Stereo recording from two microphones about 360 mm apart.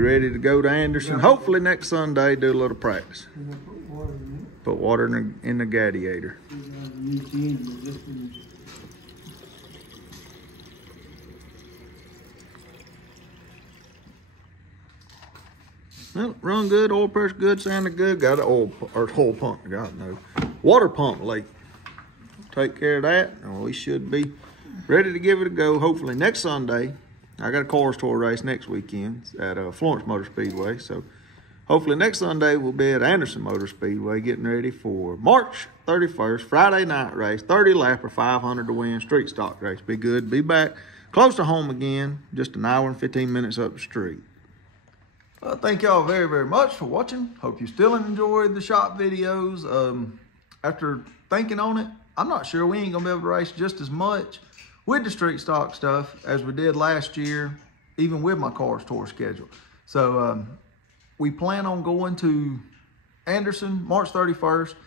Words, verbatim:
Ready to go to Anderson. Hopefully next Sunday, do a little practice. Put water in the, in the Gladiator. Well, run good, oil pressure good, sounded good. Got an oil or oil pump, God no, water pump leak. Take care of that, and we should be ready to give it a go. Hopefully next Sunday. I got a Cars Tour race next weekend at uh, Florence Motor Speedway, so hopefully next Sunday we'll be at Anderson Motor Speedway getting ready for March thirty-first, Friday night race, thirty lapper, five hundred to win, street stock race. Be good, be back close to home again, just an hour and fifteen minutes up the street. Well, thank y'all very, very much for watching. Hope you still enjoyed the shop videos. Um, after thinking on it, I'm not sure we ain't gonna be able to race just as much with the street stock stuff as we did last year, even with my Cars Tour schedule. So um, we plan on going to Anderson March thirty-first.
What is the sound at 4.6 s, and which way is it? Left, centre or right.
A man's voice, centre.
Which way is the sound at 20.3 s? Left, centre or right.
Centre.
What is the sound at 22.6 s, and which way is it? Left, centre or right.
A man's voice, centre.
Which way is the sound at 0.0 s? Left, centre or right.
Centre.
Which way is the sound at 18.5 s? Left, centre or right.
Right.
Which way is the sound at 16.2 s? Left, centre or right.
Centre.